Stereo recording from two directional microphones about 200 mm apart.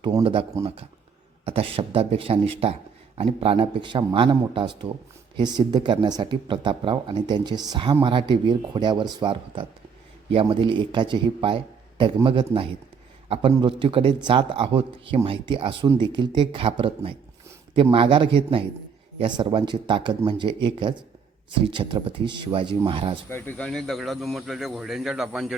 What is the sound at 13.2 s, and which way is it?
Speech, 25° right (ahead or behind).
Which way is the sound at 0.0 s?
25° right (ahead or behind).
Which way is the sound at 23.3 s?
5° left (ahead or behind).